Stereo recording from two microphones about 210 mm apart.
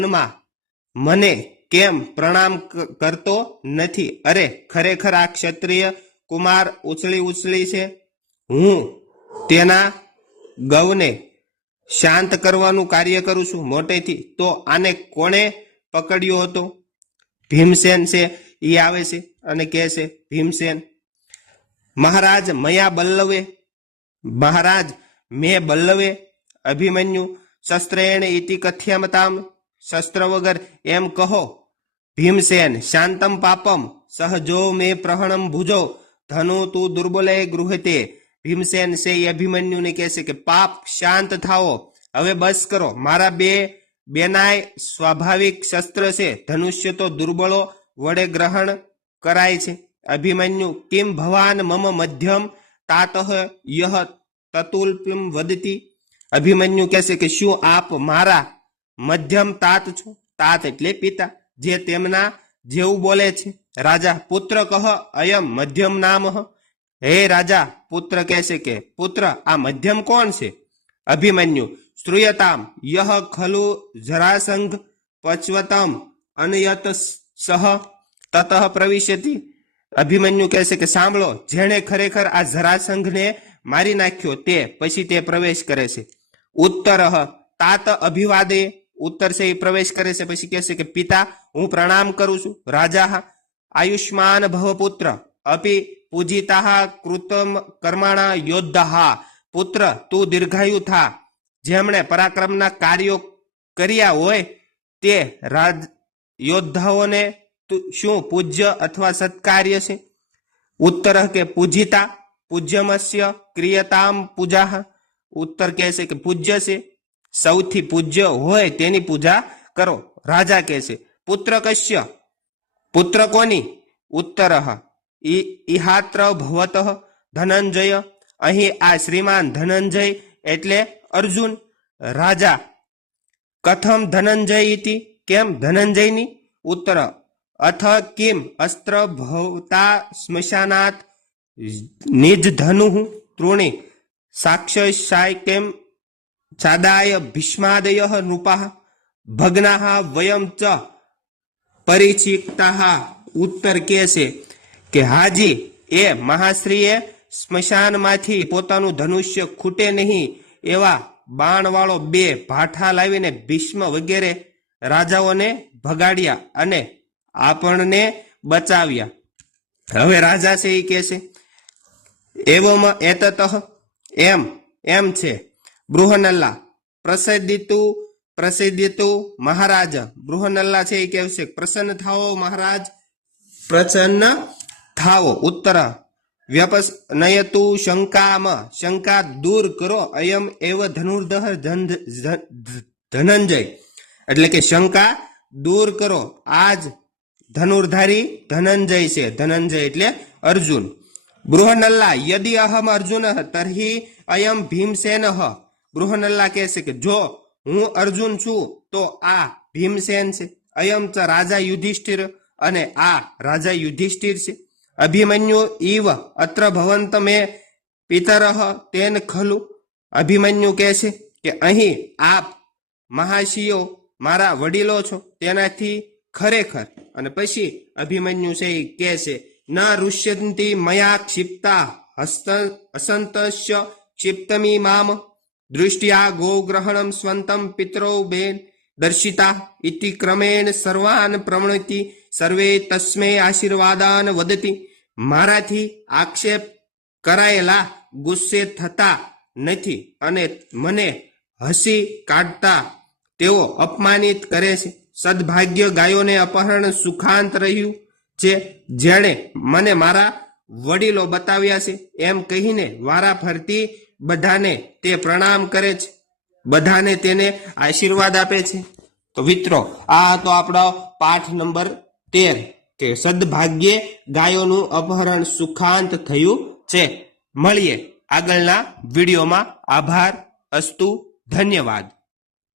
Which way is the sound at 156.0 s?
60° left (ahead or behind).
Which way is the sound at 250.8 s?
60° left (ahead or behind).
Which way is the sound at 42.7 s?
60° left (ahead or behind).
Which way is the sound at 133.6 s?
55° left (ahead or behind).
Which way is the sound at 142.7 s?
35° left (ahead or behind).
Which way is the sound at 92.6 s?
50° left (ahead or behind).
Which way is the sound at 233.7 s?
65° left (ahead or behind).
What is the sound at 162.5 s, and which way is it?
A man's voice, 45° left (ahead or behind).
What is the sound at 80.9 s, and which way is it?
A man's voice, 60° left (ahead or behind).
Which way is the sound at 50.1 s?
55° left (ahead or behind).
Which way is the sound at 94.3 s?
65° left (ahead or behind).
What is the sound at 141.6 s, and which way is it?
A man's voice, 60° left (ahead or behind).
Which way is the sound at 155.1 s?
50° left (ahead or behind).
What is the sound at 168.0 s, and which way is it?
Speech, 50° left (ahead or behind).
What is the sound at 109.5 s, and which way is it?
Speech, 65° left (ahead or behind).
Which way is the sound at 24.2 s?
50° left (ahead or behind).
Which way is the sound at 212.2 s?
45° left (ahead or behind).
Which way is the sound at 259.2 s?
65° left (ahead or behind).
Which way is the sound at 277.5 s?
40° left (ahead or behind).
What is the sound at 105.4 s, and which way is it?
Speech, 50° left (ahead or behind).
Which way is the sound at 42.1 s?
45° left (ahead or behind).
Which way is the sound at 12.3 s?
40° left (ahead or behind).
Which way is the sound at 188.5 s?
60° left (ahead or behind).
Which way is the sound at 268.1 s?
10° left (ahead or behind).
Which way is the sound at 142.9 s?
55° left (ahead or behind).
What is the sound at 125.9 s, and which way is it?
A man's voice, 60° left (ahead or behind).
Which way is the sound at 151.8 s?
55° left (ahead or behind).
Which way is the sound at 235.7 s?
65° left (ahead or behind).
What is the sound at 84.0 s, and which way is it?
A man's voice, 60° left (ahead or behind).